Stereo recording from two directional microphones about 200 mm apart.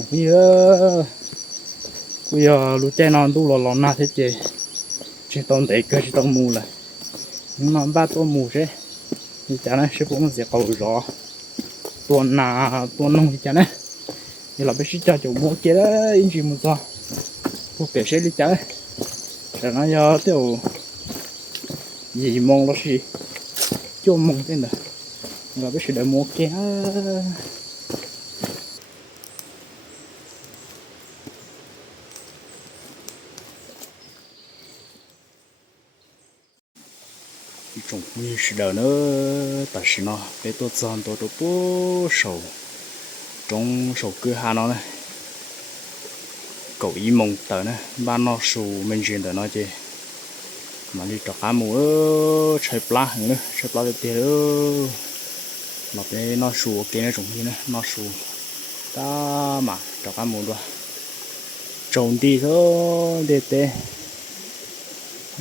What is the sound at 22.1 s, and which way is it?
Speech, 5° right (ahead or behind).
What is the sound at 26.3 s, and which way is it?
Insect, 5° right (ahead or behind).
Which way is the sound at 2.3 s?
10° right (ahead or behind).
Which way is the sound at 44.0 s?
5° left (ahead or behind).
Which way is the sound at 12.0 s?
10° right (ahead or behind).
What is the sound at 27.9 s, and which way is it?
Walk, 15° right (ahead or behind).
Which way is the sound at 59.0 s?
Centre (ahead or behind).